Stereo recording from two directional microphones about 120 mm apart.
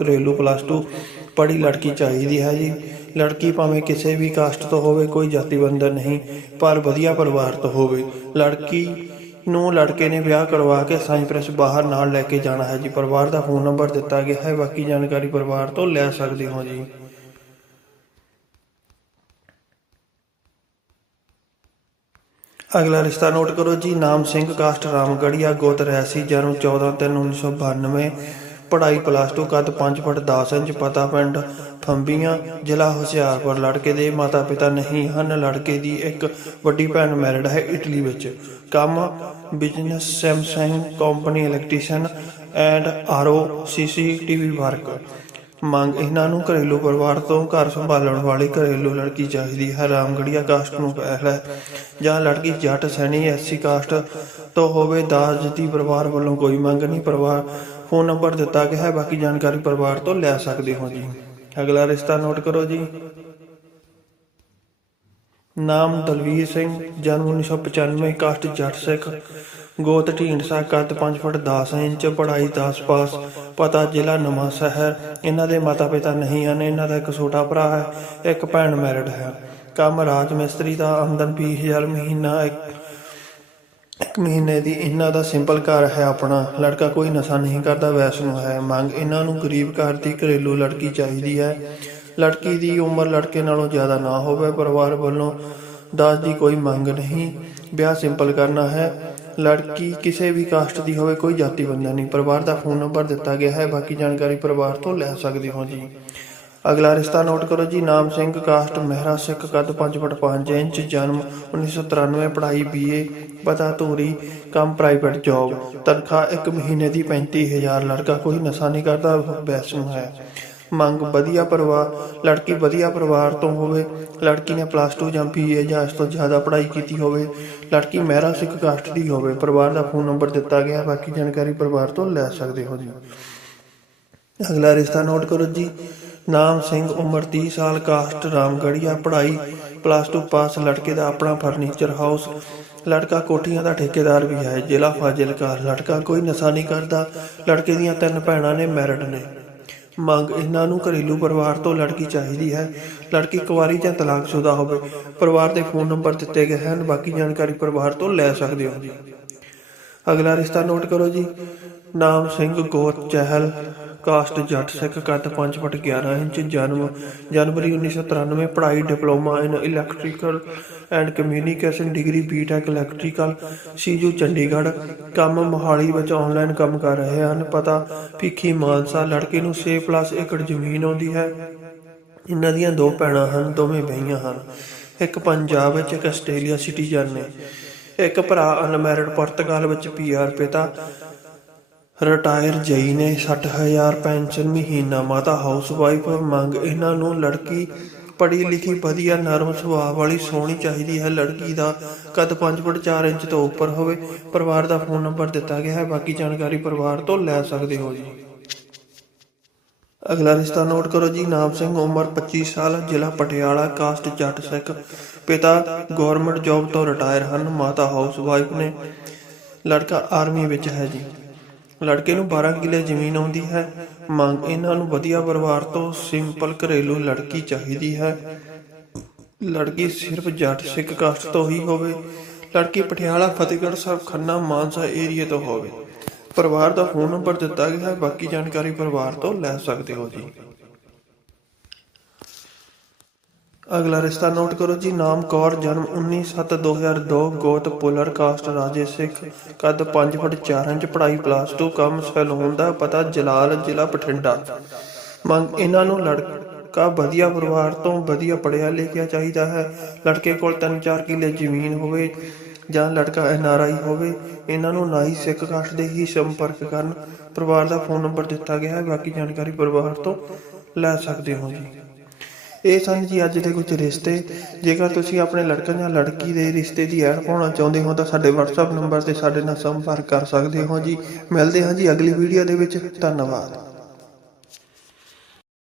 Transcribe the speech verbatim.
ਘਰੇਲੂ plus two ਪੜ੍ਹੀ ਲੜਕੀ ਚਾਹੀਦੀ ਹੈ ਜੀ। ਲੜਕੀ ਭਾਵੇਂ ਕਿਸੇ ਵੀ ਕਾਸਟ ਤੋਂ ਹੋਵੇ, ਕੋਈ ਜਾਤੀ ਬੰਧਨ ਨਹੀਂ, ਪਰ ਵਧੀਆ ਪਰਿਵਾਰ ਤੋਂ ਹੋਵੇ। ਲੜਕੀ ਨੂੰ ਲੜਕੇ ਨੇ ਵਿਆਹ ਕਰਵਾ ਕੇ ਸਾਈਪ੍ਰਸ ਬਾਹਰ ਨਾਲ ਲੈ ਕੇ ਜਾਣਾ ਹੈ ਜੀ। ਪਰਿਵਾਰ ਦਾ ਫੋਨ ਨੰਬਰ ਦਿੱਤਾ ਗਿਆ ਹੈ, ਬਾਕੀ ਜਾਣਕਾਰੀ ਪਰਿਵਾਰ ਤੋਂ ਲੈ ਸਕਦੇ ਹੋ ਜੀ। ਅਗਲਾ ਰਿਸ਼ਤਾ ਨੋਟ ਕਰੋ ਜੀ। ਨਾਮ ਸਿੰਘ, ਕਾਸਟ ਰਾਮਗੜੀਆ, ਗੋਤ ਰਿਆਸੀ, ਜਨਮ ਚੌਦਾਂ ਤਿੰਨ ਉੱਨੀ ਸੌ ਬਾਨਵੇਂ, ਪੜ੍ਹਾਈ ਪਲੱਸ ਟੂ, ਕੱਦ ਪੰਜ ਫੁੱਟ ਦਸ ਇੰਚ, ਪਤਾ ਪਿੰਡ ਫੰਬੀਆਂ, ਜ਼ਿਲ੍ਹਾ ਹੁਸ਼ਿਆਰਪੁਰ। ਲੜਕੇ ਦੇ ਮਾਤਾ ਪਿਤਾ ਨਹੀਂ ਹਨ। ਲੜਕੇ ਦੀ ਇੱਕ ਵੱਡੀ ਭੈਣ ਮੈਰਿਡ ਹੈ ਇਟਲੀ ਵਿੱਚ। ਕੰਮ business, Samsung company, electrician and R O C C T V work. ਮੰਗ ਇਹਨਾਂ ਨੂੰ ਘਰੇਲੂ ਪਰਿਵਾਰ ਤੋਂ ਘਰ ਸੰਭਾਲਣ ਵਾਲੀ ਘਰੇਲੂ ਲੜਕੀ ਚਾਹੀਦੀ ਹੈ। ਰਾਮਗੜੀਆ ਕਾਸਟ ਨੂੰ ਪਹਿਲ ਹੈ ਜਾਂ ਲੜਕੀ ਜੱਟ ਸੈਣੀ ਐਸੀ ਕਾਸਟ ਤੋਂ ਹੋਵੇ। ਦਾਜ ਦੀ ਪਰਿਵਾਰ ਵੱਲੋਂ ਕੋਈ ਮੰਗ ਨਹੀਂ। ਪਰਿਵਾਰ ਫੋਨ ਨੰਬਰ ਦਿੱਤਾ ਗਿਆ ਹੈ, ਬਾਕੀ ਜਾਣਕਾਰੀ ਪਰਿਵਾਰ ਤੋਂ ਲੈ ਸਕਦੇ ਹੋ ਜੀ। ਅਗਲਾ ਰਿਸ਼ਤਾ ਨੋਟ ਕਰੋ ਜੀ। ਨਾਮ ਦਲਵੀਰ ਸਿੰਘ, ਜਨਮ ਉੱਨੀ ਸੌ ਪਚਾਨਵੇਂ, ਕਾਸਟ ਜੱਟ ਸਿੱਖ, ਗੋਤ ਢੀਂਡਸਾ, ਕੱਦ ਪੰਜ ਫੁੱਟ ਦਸ ਇੰਚ, ਪੜ੍ਹਾਈ ਦਸ ਪਾਸ, ਪਤਾ ਜ਼ਿਲ੍ਹਾ ਨਵਾਂ ਸ਼ਹਿਰ। ਇਹਨਾਂ ਦੇ ਮਾਤਾ ਪਿਤਾ ਨਹੀਂ ਹਨ। ਇਹਨਾਂ ਦਾ ਇੱਕ ਛੋਟਾ ਭਰਾ ਹੈ, ਇੱਕ ਭੈਣ ਮੈਰਿਡ ਹੈ। ਕੰਮ ਰਾਜ ਮਿਸਤਰੀ ਦਾ, ਆਮਦਨ ਵੀਹ ਹਜ਼ਾਰ ਮਹੀਨਾ ਇੱਕ ਇੱਕ ਮਹੀਨੇ ਦੀ। ਇਹਨਾਂ ਦਾ ਸਿੰਪਲ ਘਰ ਹੈ ਆਪਣਾ। ਲੜਕਾ ਕੋਈ ਨਸ਼ਾ ਨਹੀਂ ਕਰਦਾ, ਵੈਸ਼ਨੂੰ ਹੈ। ਮੰਗ ਇਹਨਾਂ ਨੂੰ ਗਰੀਬ ਘਰ ਦੀ ਘਰੇਲੂ ਲੜਕੀ ਚਾਹੀਦੀ ਹੈ। ਲੜਕੀ ਦੀ ਉਮਰ ਲੜਕੇ ਨਾਲੋਂ ਜ਼ਿਆਦਾ ਨਾ ਹੋਵੇ। ਪਰਿਵਾਰ ਵੱਲੋਂ ਦਾਜ ਦੀ ਕੋਈ ਮੰਗ ਨਹੀਂ। ਵਿਆਹ ਸਿੰਪਲ ਕਰਨਾ ਹੈ। ਲੜਕੀ ਕਿਸੇ ਵੀ ਕਾਸਟ ਦੀ ਹੋਵੇ, ਕੋਈ ਜਾਤੀ ਬੰਧਨ ਨਹੀਂ। ਪਰਿਵਾਰ ਦਾ ਫੋਨ ਨੰਬਰ ਦਿੱਤਾ ਗਿਆ ਹੈ, ਬਾਕੀ ਜਾਣਕਾਰੀ ਪਰਿਵਾਰ ਤੋਂ ਲੈ ਸਕਦੇ ਹੋ ਜੀ। ਅਗਲਾ ਰਿਸ਼ਤਾ ਨੋਟ ਕਰੋ ਜੀ। ਨਾਮ ਸਿੰਘ, ਕਾਸਟ ਮਹਿਰਾ ਸਿੱਖ, ਕੱਦ ਪੰਜ ਫੁੱਟ ਪੰਜ ਇੰਚ, ਜਨਮ ਉੱਨੀ ਸੌ ਤਰਾਨਵੇਂ, ਪੜ੍ਹਾਈ ਬੀ ਏ, ਪਤਾ ਧੂਰੀ, ਕੰਮ ਪ੍ਰਾਈਵੇਟ ਜੋਬ, ਤਨਖਾਹ ਇੱਕ ਮਹੀਨੇ ਦੀ ਪੈਂਤੀ ਹਜ਼ਾਰ। ਲੜਕਾ ਕੋਈ ਨਸ਼ਾ ਨਹੀਂ ਕਰਦਾ, ਵੈਸ਼ਨੂੰ ਹੈ। ਮੰਗ ਵਧੀਆ ਪਰਿਵਾਰ ਲੜਕੀ ਵਧੀਆ ਪਰਿਵਾਰ ਤੋਂ ਹੋਵੇ। ਲੜਕੀ ਨੇ ਪਲੱਸ ਟੂ ਜਾਂ ਬੀ ਏ ਜਾਂ ਇਸ ਤੋਂ ਜ਼ਿਆਦਾ ਪੜ੍ਹਾਈ ਕੀਤੀ ਹੋਵੇ। ਲੜਕੀ ਮਹਿਰਾ ਸਿੱਖ ਕਾਸਟ ਦੀ ਹੋਵੇ। ਪਰਿਵਾਰ ਦਾ ਫੋਨ ਨੰਬਰ ਦਿੱਤਾ ਗਿਆ, ਬਾਕੀ ਜਾਣਕਾਰੀ ਪਰਿਵਾਰ ਤੋਂ ਲੈ ਸਕਦੇ ਹੋ ਜੀ। ਅਗਲਾ ਰਿਸ਼ਤਾ ਨੋਟ ਕਰੋ ਜੀ। ਨਾਮ ਸਿੰਘ, ਉਮਰ ਤੀਹ ਸਾਲ, ਕਾਸਟ ਰਾਮਗੜੀਆ, ਪੜ੍ਹਾਈ ਪਲੱਸ ਟੂ ਪਾਸ। ਲੜਕੇ ਦਾ ਆਪਣਾ ਫਰਨੀਚਰ ਹਾਊਸ। ਲੜਕਾ ਕੋਠੀਆਂ ਦਾ ਠੇਕੇਦਾਰ ਵੀ ਹੈ, ਜ਼ਿਲ੍ਹਾ ਫਾਜ਼ਿਲਕਾ। ਲੜਕਾ ਕੋਈ ਨਸ਼ਾ ਨਹੀਂ ਕਰਦਾ। ਲੜਕੇ ਦੀਆਂ ਤਿੰਨ ਭੈਣਾਂ ਨੇ, ਮੈਰਿਡ ਨੇ। ਮੰਗ ਇਹਨਾਂ ਨੂੰ ਘਰੇਲੂ ਪਰਿਵਾਰ ਤੋਂ ਲੜਕੀ ਚਾਹੀਦੀ ਹੈ। ਲੜਕੀ ਕੁਆਰੀ ਜਾਂ ਤਲਾਕਸ਼ੁਦਾ ਹੋਵੇ। ਪਰਿਵਾਰ ਦੇ ਫੋਨ ਨੰਬਰ ਦਿੱਤੇ ਗਏ ਹਨ, ਬਾਕੀ ਜਾਣਕਾਰੀ ਪਰਿਵਾਰ ਤੋਂ ਲੈ ਸਕਦੇ ਹੋ ਜੀ। ਅਗਲਾ ਰਿਸ਼ਤਾ ਨੋਟ ਕਰੋ ਜੀ। ਨਾਮ ਸਿੰਘ, ਗੋਤ ਚਹਿਲ, ਕਾਸਟ ਜੱਟ ਸਿੱਖ, ਕੱਦ ਪੰਜ ਫੁੱਟ ਗਿਆਰਾਂ ਇੰਚ, ਜਨਮ ਜਨਵਰੀ ਉੱਨੀ ਸੌ ਤਰਾਨਵੇਂ, ਪੜ੍ਹਾਈ diploma in electrical and communication, degree B tech electrical, C you Chandigarh. ਕੰਮ ਮੋਹਾਲੀ ਵਿੱਚ ਆਨਲਾਈਨ ਕੰਮ ਕਰ ਰਹੇ ਹਨ। ਪਤਾ ਭੀਖੀ ਮਾਨਸਾ। ਲੜਕੇ ਨੂੰ ਛੇ ਪਲੱਸ ਏਕੜ ਜ਼ਮੀਨ ਆਉਂਦੀ ਹੈ। ਇਹਨਾਂ ਦੀਆਂ ਦੋ ਭੈਣਾਂ ਹਨ, ਦੋਵੇਂ ਵਿਆਹੀਆਂ ਹਨ। ਇੱਕ ਪੰਜਾਬ ਵਿੱਚ, ਇੱਕ ਆਸਟ੍ਰੇਲੀਆ ਸਿਟੀਜ਼ਨ ਨੇ। ਇੱਕ ਭਰਾ ਅਨਮੈਰਿਡ, ਪੁਰਤਗਾਲ ਵਿੱਚ ਪੀ ਆਰ। ਪਿਤਾ ਰਿਟਾਇਰ ਜਈ ਨੇ, ਸੱਠ ਹਜ਼ਾਰ ਪੈਨਸ਼ਨ ਮਹੀਨਾ। ਮਾਤਾ ਹਾਊਸ ਵਾਈਫ। ਮੰਗ ਇਹਨਾਂ ਨੂੰ ਲੜਕੀ ਪੜ੍ਹੀ ਲਿਖੀ, ਵਧੀਆ ਨਰਮ ਸੁਭਾਅ ਵਾਲੀ, ਸੋਹਣੀ ਚਾਹੀਦੀ ਹੈ। ਲੜਕੀ ਦਾ ਕੱਦ ਪੰਜ ਫੁੱਟ ਚਾਰ ਇੰਚ ਤੋਂ ਉੱਪਰ ਹੋਵੇ। ਪਰਿਵਾਰ ਦਾ ਫੋਨ ਨੰਬਰ ਦਿੱਤਾ ਗਿਆ ਹੈ, ਬਾਕੀ ਜਾਣਕਾਰੀ ਪਰਿਵਾਰ ਤੋਂ ਲੈ ਸਕਦੇ ਹੋ ਜੀ। ਅਗਲਾ ਰਿਸ਼ਤਾ ਨੋਟ ਕਰੋ ਜੀ। ਨਾਮ ਸਿੰਘ, ਉਮਰ ਪੱਚੀ ਸਾਲ, ਜ਼ਿਲ੍ਹਾ ਪਟਿਆਲਾ, ਕਾਸਟ ਜੱਟ ਸਿੱਖ, ਪਿਤਾ ਗੌਰਮੈਂਟ ਜੋਬ ਤੋਂ ਰਿਟਾਇਰ ਹਨ। ਮਾਤਾ ਹਾਊਸ ਵਾਈਫ ਨੇ। ਲੜਕਾ ਆਰਮੀ ਵਿੱਚ ਹੈ ਜੀ। ਲੜਕੇ ਨੂੰ ਬਾਰਾਂ ਕਿੱਲੇ ਜ਼ਮੀਨ ਆਉਂਦੀ ਹੈ। ਮੰਗ ਇਹਨਾਂ ਨੂੰ ਵਧੀਆ ਪਰਿਵਾਰ ਤੋਂ ਸਿੰਪਲ ਘਰੇਲੂ ਲੜਕੀ ਚਾਹੀਦੀ ਹੈ। ਲੜਕੀ ਸਿਰਫ ਜੱਟ ਸਿੱਖ ਕਾਸਟ ਤੋਂ ਹੀ ਹੋਵੇ। ਲੜਕੀ ਪਟਿਆਲਾ, ਫਤਿਹਗੜ੍ਹ ਸਾਹਿਬ, ਖੰਨਾ, ਮਾਨਸਾ ਏਰੀਏ ਤੋਂ ਹੋਵੇ। ਪਰਿਵਾਰ ਦਾ ਫੋਨ ਨੰਬਰ ਦਿੱਤਾ ਗਿਆ ਹੈ, ਬਾਕੀ ਜਾਣਕਾਰੀ ਪਰਿਵਾਰ ਤੋਂ ਲੈ ਸਕਦੇ ਹੋ ਜੀ। ਅਗਲਾ ਰਿਸ਼ਤਾ ਨੋਟ ਕਰੋ ਜੀ। ਨਾਮ ਕੌਰ, ਜਨਮ ਉੱਨੀ ਸੱਤ ਦੋ ਹਜ਼ਾਰ ਦੋ, ਗੋਤ ਪੁਲਰ, ਕਾਸਟ ਰਾਜੇ ਸਿੱਖ, ਕੱਦ ਪੰਜ ਫੁੱਟ ਚਾਰ ਇੰਚ, ਪੜ੍ਹਾਈ ਪਲੱਸ ਟੂ, ਕੰਮ ਸੈਲੂਨ ਦਾ, ਪਤਾ ਜਲਾਲ, ਜ਼ਿਲ੍ਹਾ ਬਠਿੰਡਾ। ਮੰਗ ਇਹਨਾਂ ਨੂੰ ਲੜਕਾ ਵਧੀਆ ਪਰਿਵਾਰ ਤੋਂ ਵਧੀਆ ਪੜ੍ਹਿਆ ਲਿਖਿਆ ਚਾਹੀਦਾ ਹੈ। ਲੜਕੇ ਕੋਲ ਤਿੰਨ ਚਾਰ ਕਿੱਲੇ ਜ਼ਮੀਨ ਹੋਵੇ ਜਾਂ ਲੜਕਾ ਐਨ ਆਰ ਆਈ ਹੋਵੇ। ਇਹਨਾਂ ਨੂੰ ਨਾਈ ਸਿੱਖ ਕਾਸਟ ਦੇ ਹੀ ਸੰਪਰਕ ਕਰਨ। ਪਰਿਵਾਰ ਦਾ ਫੋਨ ਨੰਬਰ ਦਿੱਤਾ ਗਿਆ ਹੈ, ਬਾਕੀ ਜਾਣਕਾਰੀ ਪਰਿਵਾਰ ਤੋਂ ਲੈ ਸਕਦੇ ਹੋ ਜੀ। ਇਹ ਸਨ ਜੀ ਅੱਜ ਦੇ ਕੁਝ ਰਿਸ਼ਤੇ। ਜੇਕਰ ਤੁਸੀਂ ਆਪਣੇ ਲੜਕਾ ਜਾਂ ਲੜਕੀ ਦੇ ਰਿਸ਼ਤੇ ਦੀ ਐਡ ਪਾਉਣਾ ਚਾਹੁੰਦੇ ਹੋ ਤਾਂ ਸਾਡੇ ਵਟਸਐਪ ਨੰਬਰ 'ਤੇ ਸਾਡੇ ਨਾਲ ਸੰਪਰਕ ਕਰ ਸਕਦੇ ਹੋ ਜੀ। ਮਿਲਦੇ ਹਾਂ ਜੀ ਅਗਲੀ ਵੀਡੀਓ ਦੇ ਵਿੱਚ। ਧੰਨਵਾਦ।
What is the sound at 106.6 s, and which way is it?
A man's voice, 20° right (ahead or behind).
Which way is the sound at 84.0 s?
20° right (ahead or behind).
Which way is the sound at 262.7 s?
35° right (ahead or behind).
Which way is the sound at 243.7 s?
15° right (ahead or behind).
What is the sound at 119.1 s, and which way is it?
A man's voice, 20° right (ahead or behind).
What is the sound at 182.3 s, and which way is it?
A man's voice, 20° right (ahead or behind).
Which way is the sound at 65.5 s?
15° right (ahead or behind).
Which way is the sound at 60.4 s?
15° right (ahead or behind).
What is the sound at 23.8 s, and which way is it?
A man's voice, 25° right (ahead or behind).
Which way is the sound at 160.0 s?
20° right (ahead or behind).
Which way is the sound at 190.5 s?
25° right (ahead or behind).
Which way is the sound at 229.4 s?
25° right (ahead or behind).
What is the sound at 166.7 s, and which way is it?
A man's voice, 15° right (ahead or behind).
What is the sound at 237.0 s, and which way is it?
A man's voice, 15° right (ahead or behind).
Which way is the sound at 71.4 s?
15° right (ahead or behind).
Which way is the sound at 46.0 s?
25° right (ahead or behind).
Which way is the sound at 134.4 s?
30° right (ahead or behind).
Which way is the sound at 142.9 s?
20° right (ahead or behind).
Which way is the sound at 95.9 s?
20° right (ahead or behind).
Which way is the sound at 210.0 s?
25° right (ahead or behind).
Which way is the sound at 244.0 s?
30° right (ahead or behind).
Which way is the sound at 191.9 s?
20° right (ahead or behind).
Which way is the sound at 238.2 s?
15° right (ahead or behind).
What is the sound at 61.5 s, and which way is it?
Speech, 20° right (ahead or behind).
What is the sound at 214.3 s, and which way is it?
Speech, 25° right (ahead or behind).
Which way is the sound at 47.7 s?
20° right (ahead or behind).